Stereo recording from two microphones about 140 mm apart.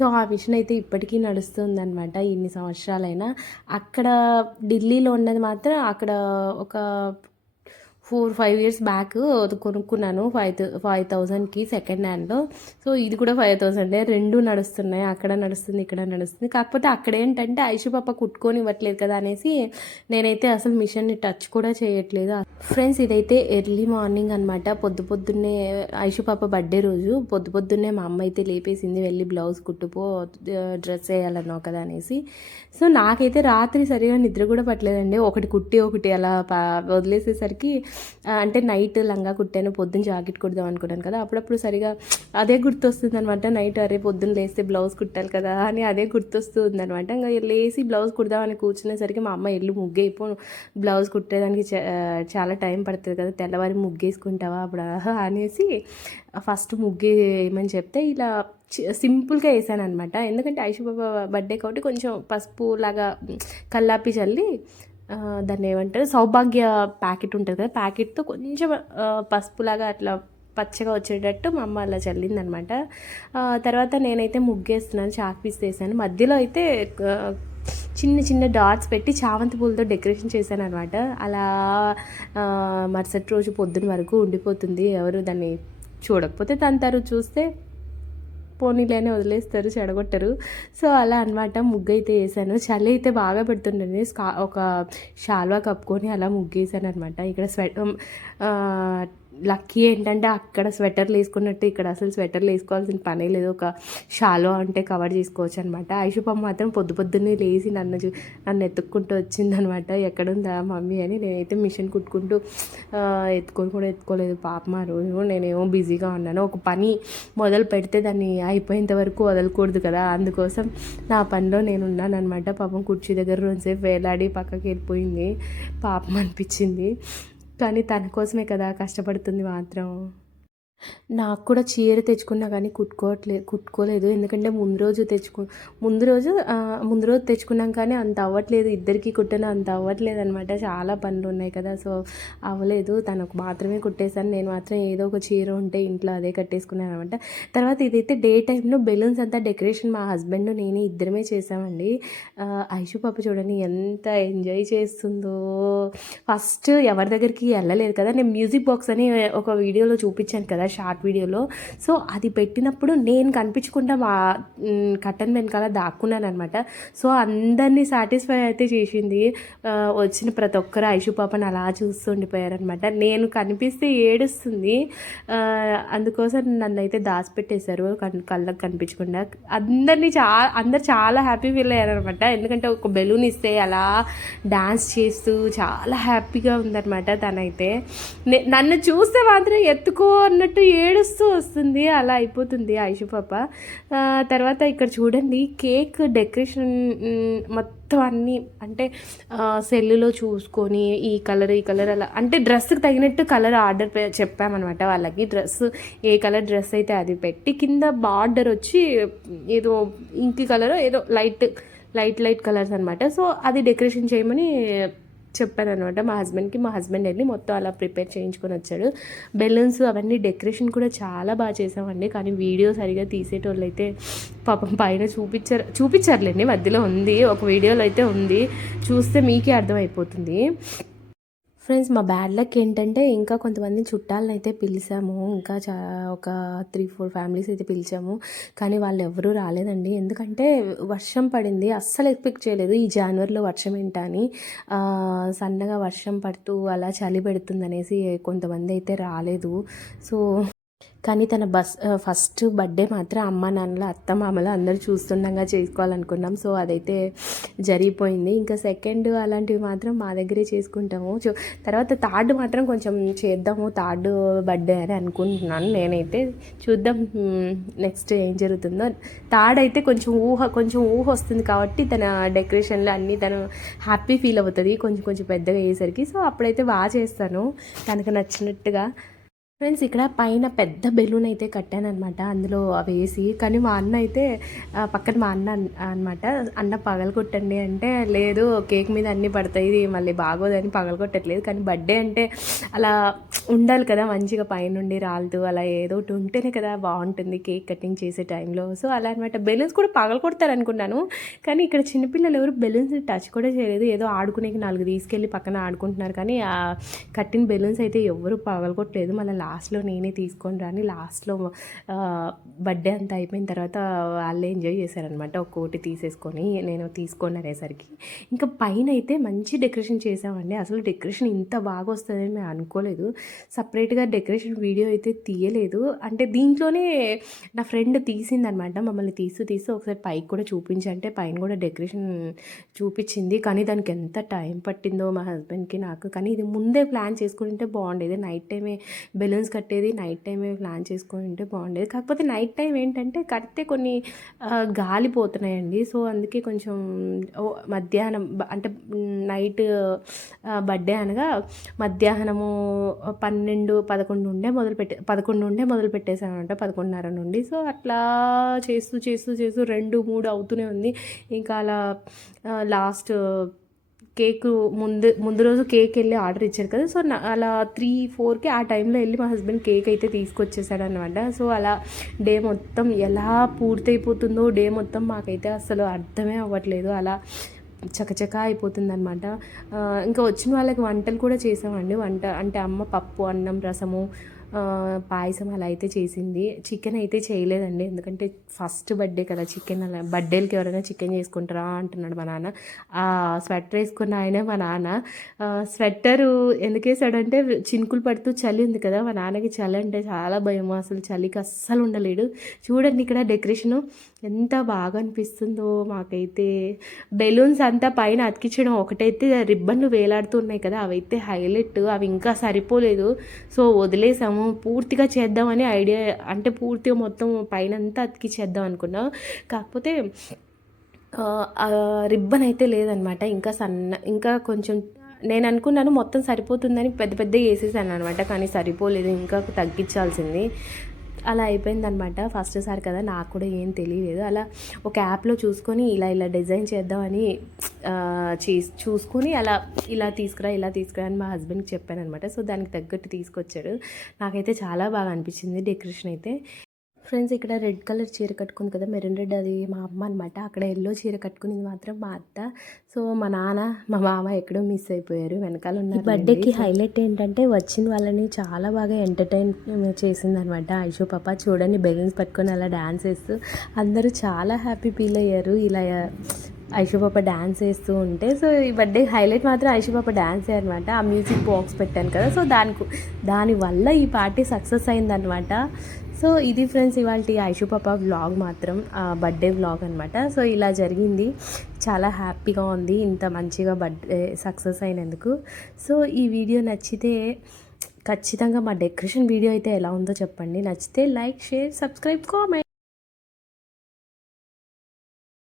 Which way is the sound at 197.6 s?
15° left (ahead or behind).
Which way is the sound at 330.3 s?
10° left (ahead or behind).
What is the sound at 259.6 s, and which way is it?
A woman's voice, 25° left (ahead or behind).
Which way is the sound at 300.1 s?
5° left (ahead or behind).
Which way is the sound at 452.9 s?
15° left (ahead or behind).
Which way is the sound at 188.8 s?
15° left (ahead or behind).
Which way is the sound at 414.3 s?
Centre (ahead or behind).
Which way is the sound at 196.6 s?
Centre (ahead or behind).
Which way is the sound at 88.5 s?
20° left (ahead or behind).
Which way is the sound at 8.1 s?
25° left (ahead or behind).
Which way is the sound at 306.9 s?
15° left (ahead or behind).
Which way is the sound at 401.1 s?
15° left (ahead or behind).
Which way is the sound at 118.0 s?
20° left (ahead or behind).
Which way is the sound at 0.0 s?
25° left (ahead or behind).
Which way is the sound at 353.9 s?
15° left (ahead or behind).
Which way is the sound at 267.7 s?
25° left (ahead or behind).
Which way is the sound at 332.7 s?
15° left (ahead or behind).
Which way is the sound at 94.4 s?
25° left (ahead or behind).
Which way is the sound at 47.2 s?
20° left (ahead or behind).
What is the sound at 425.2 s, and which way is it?
A woman's voice, 5° left (ahead or behind).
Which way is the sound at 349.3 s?
10° left (ahead or behind).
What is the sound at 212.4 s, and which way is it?
A woman's voice, 15° left (ahead or behind).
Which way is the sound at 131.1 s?
35° left (ahead or behind).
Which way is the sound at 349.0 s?
Centre (ahead or behind).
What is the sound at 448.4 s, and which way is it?
A woman's voice, 20° left (ahead or behind).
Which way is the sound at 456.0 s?
35° left (ahead or behind).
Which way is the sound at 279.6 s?
30° left (ahead or behind).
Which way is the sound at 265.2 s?
Centre (ahead or behind).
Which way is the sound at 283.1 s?
25° left (ahead or behind).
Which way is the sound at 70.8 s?
15° left (ahead or behind).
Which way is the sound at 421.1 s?
15° left (ahead or behind).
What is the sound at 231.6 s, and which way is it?
A woman's voice, 30° left (ahead or behind).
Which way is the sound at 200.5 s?
Centre (ahead or behind).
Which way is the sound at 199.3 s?
Centre (ahead or behind).